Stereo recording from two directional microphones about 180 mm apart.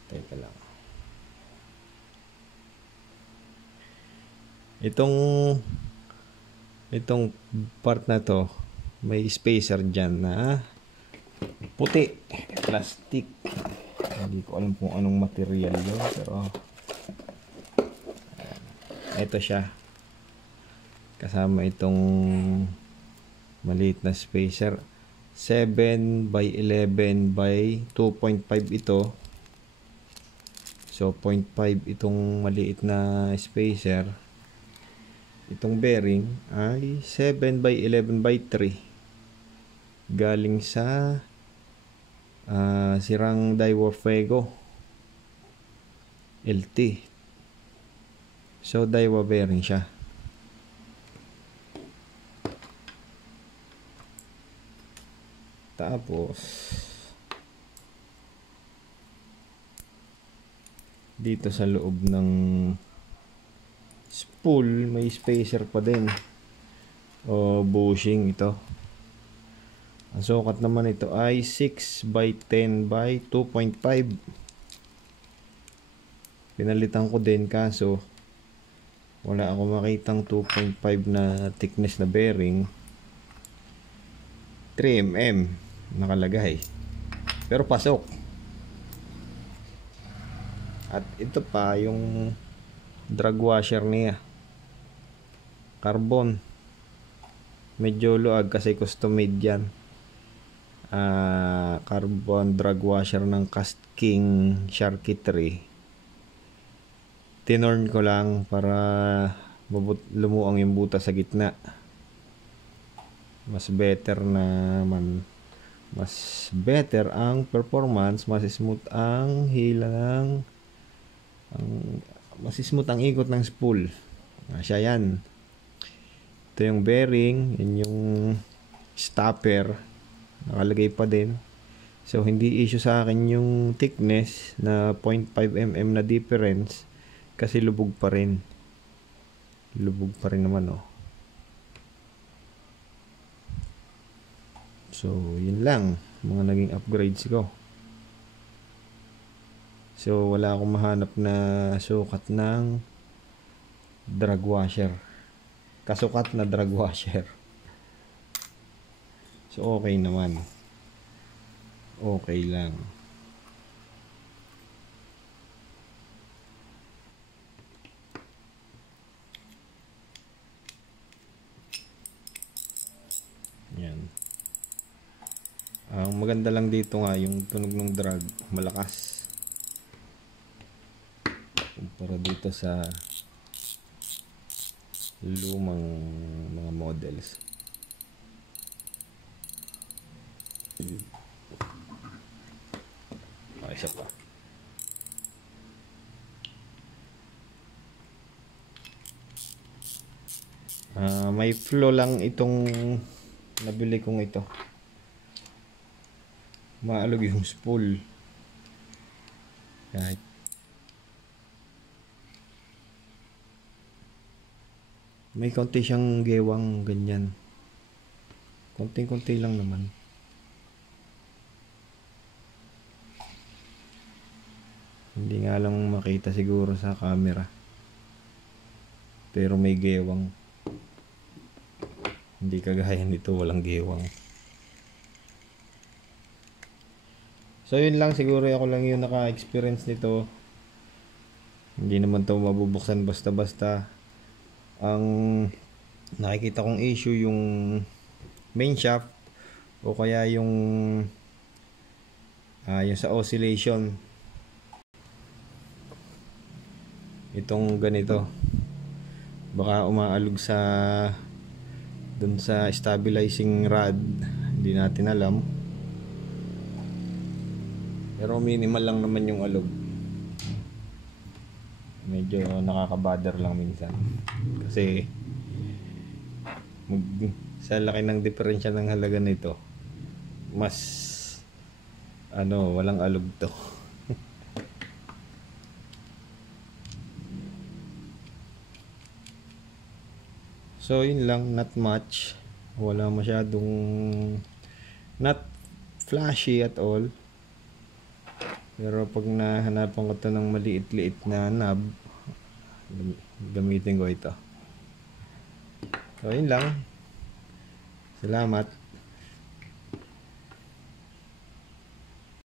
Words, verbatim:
Teka lang. Itong itong part na to, may spacer dyan na puti, plastic. Hindi ko alam kung anong material yun, pero ito siya. Kasama itong maliit na spacer. seven by eleven by two point five ito. So, zero point five itong maliit na spacer. Itong bearing ay seven by eleven by three. Galing sa uh, sirang Daiwa Fuego L T. So, Daiwa bearing siya. Tapos, dito sa loob ng spool, may spacer pa din. O bushing ito. Ang sukat naman ito ay six by ten by two point five. Pinalitan ko din kaso wala ako makitang two point five na thickness na bearing. three millimeters nakalagay. Pero pasok. At ito pa yung drag washer niya. Carbon. Medyo luag kasi custom made yan. Uh, carbon drag washer ng Cast King Sharky three. Tinorn ko lang para lumuang yung butas sa gitna. Mas better na man. Mas better ang performance, mas smooth ang hila ng ang, mas smooth ang ikot ng spool. Siya yan. Ito yung bearing, yan yung stopper. Nakalagay pa din. So, hindi issue sa akin yung thickness na zero point five millimeters na difference kasi lubog pa rin. Lubog pa rin naman, oh. So, yun lang. Mga naging upgrades ko. So, wala akong mahanap na sukat ng drag washer. Kasukat na drag washer. So, okay naman. Okay lang. Yan. Ang maganda lang dito nga yung tunog ng drag malakas kumpara dito sa lumang mga models. Ah, isa pa. Uh, may flow lang itong nabili kong ito. Maalog yung spool. Kahit may konti siyang gewang ganyan. Konting-konti lang naman. Hindi nga lang makita siguro sa camera. Pero may gewang. Hindi kagaya nito, walang gewang. So yun lang, siguro ako lang yung naka-experience nito. Hindi naman to mabubuksan basta-basta. Ang nakikita kong issue yung main shaft o kaya yung uh, yung sa oscillation. Itong ganito. Baka umaalog sa dun sa stabilizing rod, hindi natin alam. Pero minimal lang naman yung alog. Medyo nakaka-bother lang minsan. Kasi mag, sa laki ng diferensya ng halaga nito, mas ano, walang alog to. So yun lang, not much. Wala masyadong, not flashy at all. Pero pag nahanapan ko ito ng maliit-liit na knob, gamitin ko ito. So yun lang. Salamat.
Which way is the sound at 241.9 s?
40° right (ahead or behind).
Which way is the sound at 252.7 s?
45° right (ahead or behind).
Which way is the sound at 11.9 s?
35° right (ahead or behind).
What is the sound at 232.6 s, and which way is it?
Speech, 40° right (ahead or behind).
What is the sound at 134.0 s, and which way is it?
Speech, 45° right (ahead or behind).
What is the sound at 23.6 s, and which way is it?
Speech, 40° right (ahead or behind).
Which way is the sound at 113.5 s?
40° right (ahead or behind).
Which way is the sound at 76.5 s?
45° right (ahead or behind).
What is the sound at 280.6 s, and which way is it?
Speech, 40° right (ahead or behind).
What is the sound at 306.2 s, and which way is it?
Speech, 45° right (ahead or behind).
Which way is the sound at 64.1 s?
40° right (ahead or behind).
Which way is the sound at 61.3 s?
45° right (ahead or behind).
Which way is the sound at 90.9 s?
40° right (ahead or behind).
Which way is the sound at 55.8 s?
40° right (ahead or behind).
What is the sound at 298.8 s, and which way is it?
Speech, 45° right (ahead or behind).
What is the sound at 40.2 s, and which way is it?
Speech, 40° right (ahead or behind).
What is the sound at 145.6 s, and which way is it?
Speech, 45° right (ahead or behind).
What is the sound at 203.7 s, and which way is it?
Speech, 40° right (ahead or behind).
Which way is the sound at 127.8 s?
30° right (ahead or behind).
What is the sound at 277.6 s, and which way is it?
Speech, 45° right (ahead or behind).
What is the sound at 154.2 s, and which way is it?
Speech, 45° right (ahead or behind).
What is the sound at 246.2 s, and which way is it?
Speech, 50° right (ahead or behind).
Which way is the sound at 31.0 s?
40° right (ahead or behind).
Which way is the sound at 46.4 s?
45° right (ahead or behind).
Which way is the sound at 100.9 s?
45° right (ahead or behind).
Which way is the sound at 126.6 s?
40° right (ahead or behind).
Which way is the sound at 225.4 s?
45° right (ahead or behind).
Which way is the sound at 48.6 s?
45° right (ahead or behind).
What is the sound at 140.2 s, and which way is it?
Speech, 40° right (ahead or behind).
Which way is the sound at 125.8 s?
40° right (ahead or behind).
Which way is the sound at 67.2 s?
40° right (ahead or behind).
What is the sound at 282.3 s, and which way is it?
Speech, 40° right (ahead or behind).